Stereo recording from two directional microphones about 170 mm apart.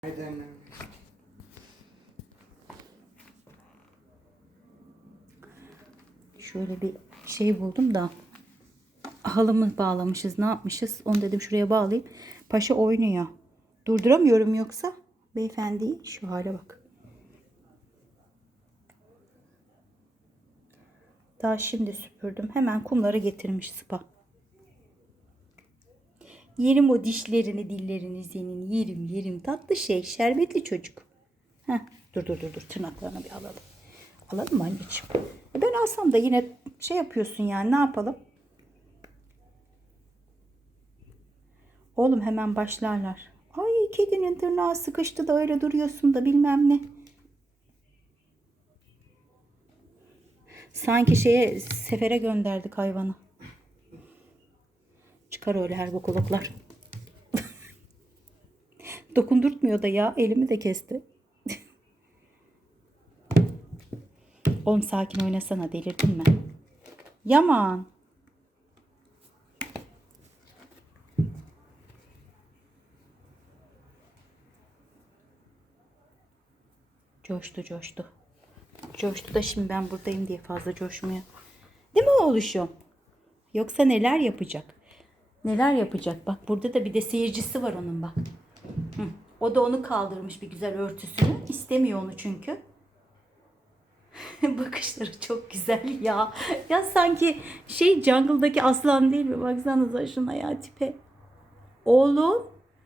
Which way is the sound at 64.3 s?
5° right (ahead or behind).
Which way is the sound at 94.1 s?
5° right (ahead or behind).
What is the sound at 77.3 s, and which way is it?
Speech, 10° right (ahead or behind).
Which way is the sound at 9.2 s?
20° right (ahead or behind).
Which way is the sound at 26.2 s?
5° right (ahead or behind).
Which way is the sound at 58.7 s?
15° right (ahead or behind).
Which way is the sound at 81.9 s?
5° right (ahead or behind).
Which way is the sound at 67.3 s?
10° right (ahead or behind).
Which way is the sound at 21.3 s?
15° right (ahead or behind).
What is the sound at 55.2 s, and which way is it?
A woman's voice, 15° right (ahead or behind).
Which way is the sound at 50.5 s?
15° right (ahead or behind).